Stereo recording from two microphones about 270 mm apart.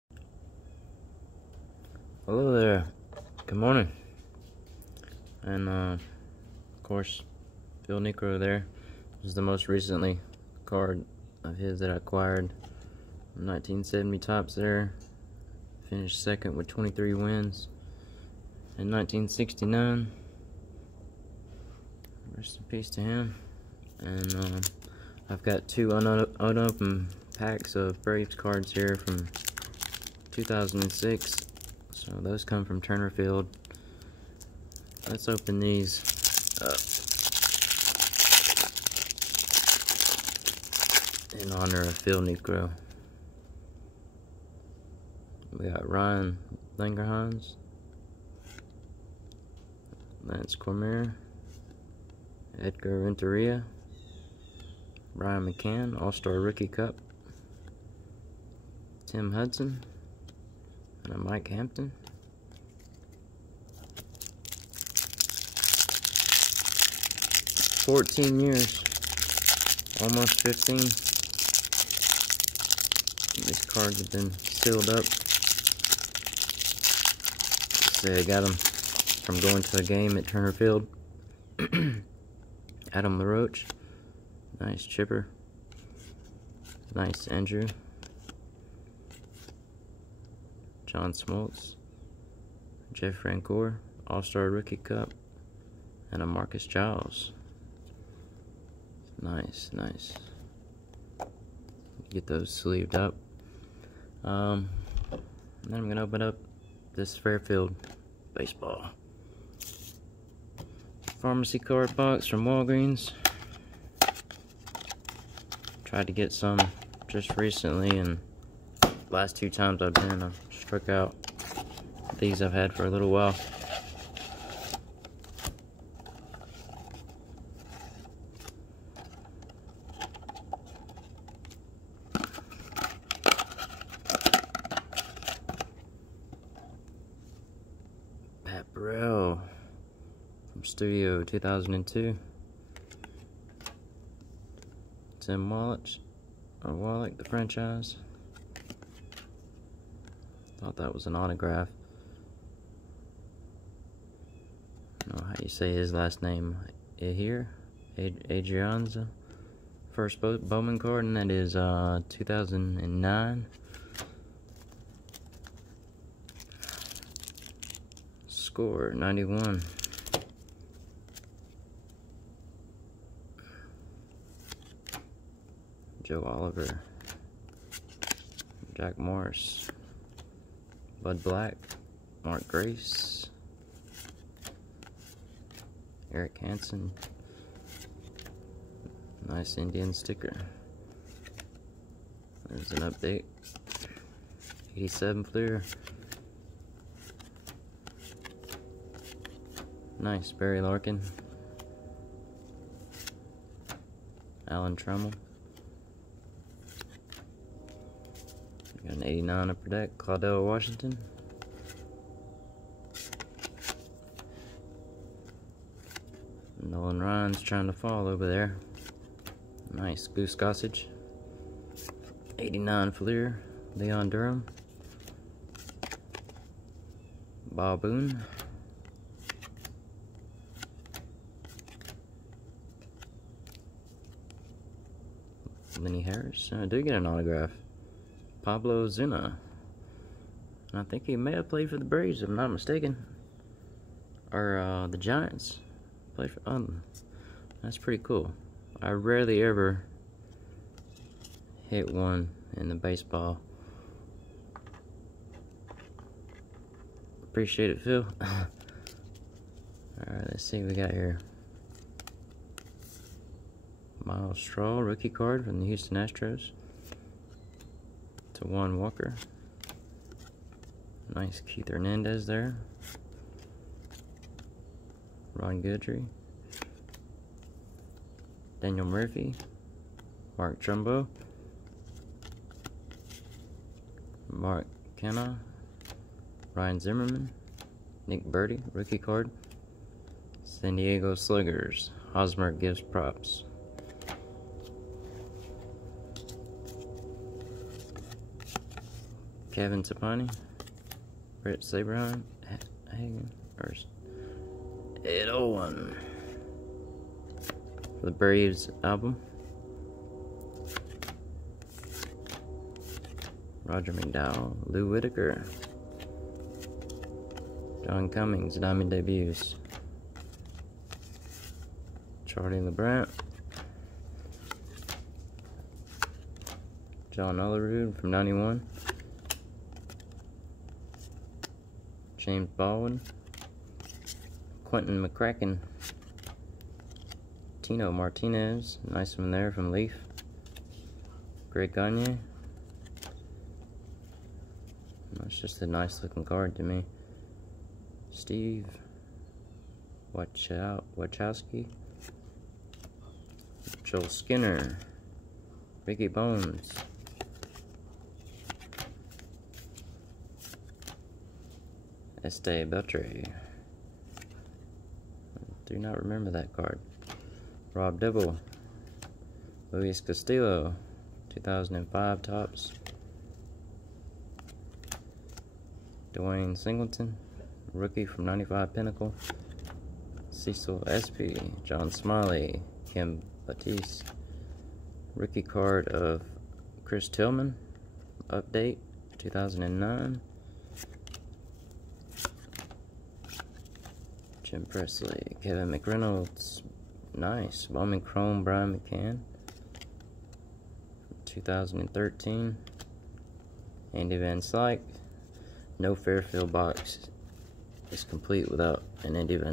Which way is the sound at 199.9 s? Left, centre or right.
Centre.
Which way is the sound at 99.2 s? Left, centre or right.
Centre.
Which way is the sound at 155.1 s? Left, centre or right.
Centre.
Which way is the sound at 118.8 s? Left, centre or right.
Centre.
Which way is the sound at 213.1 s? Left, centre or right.
Centre.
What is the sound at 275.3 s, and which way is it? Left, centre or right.
Speech, centre.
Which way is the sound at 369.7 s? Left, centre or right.
Centre.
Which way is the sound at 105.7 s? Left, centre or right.
Centre.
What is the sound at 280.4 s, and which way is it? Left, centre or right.
Speech, centre.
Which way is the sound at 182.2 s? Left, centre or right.
Centre.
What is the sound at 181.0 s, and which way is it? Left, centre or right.
Speech, centre.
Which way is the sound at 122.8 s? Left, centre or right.
Centre.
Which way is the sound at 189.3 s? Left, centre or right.
Centre.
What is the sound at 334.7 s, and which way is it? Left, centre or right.
Speech, centre.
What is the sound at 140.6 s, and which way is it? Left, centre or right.
Speech, centre.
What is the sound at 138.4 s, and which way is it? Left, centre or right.
Speech, centre.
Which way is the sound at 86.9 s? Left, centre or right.
Centre.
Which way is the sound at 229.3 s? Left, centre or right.
Centre.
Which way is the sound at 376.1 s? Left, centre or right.
Centre.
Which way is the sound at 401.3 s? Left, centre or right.
Centre.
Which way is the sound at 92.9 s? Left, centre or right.
Centre.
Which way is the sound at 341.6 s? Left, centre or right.
Centre.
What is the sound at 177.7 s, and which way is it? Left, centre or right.
Camera, centre.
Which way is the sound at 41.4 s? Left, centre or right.
Centre.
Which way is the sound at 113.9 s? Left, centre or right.
Centre.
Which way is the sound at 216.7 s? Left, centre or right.
Centre.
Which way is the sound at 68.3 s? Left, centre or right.
Centre.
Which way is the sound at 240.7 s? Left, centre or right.
Centre.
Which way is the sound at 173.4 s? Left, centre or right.
Centre.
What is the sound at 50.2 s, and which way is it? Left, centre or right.
Speech, centre.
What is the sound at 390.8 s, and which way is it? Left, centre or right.
Shuffling cards, centre.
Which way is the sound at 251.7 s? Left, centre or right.
Centre.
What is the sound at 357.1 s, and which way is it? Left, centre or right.
Shuffling cards, centre.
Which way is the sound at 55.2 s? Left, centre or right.
Centre.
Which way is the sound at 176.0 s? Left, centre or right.
Centre.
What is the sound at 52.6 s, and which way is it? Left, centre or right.
Speech, centre.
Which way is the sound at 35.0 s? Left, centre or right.
Centre.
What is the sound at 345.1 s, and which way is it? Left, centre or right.
Speech, centre.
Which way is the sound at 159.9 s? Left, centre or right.
Centre.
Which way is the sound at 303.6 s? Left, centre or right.
Centre.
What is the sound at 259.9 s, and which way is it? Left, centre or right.
Speech, centre.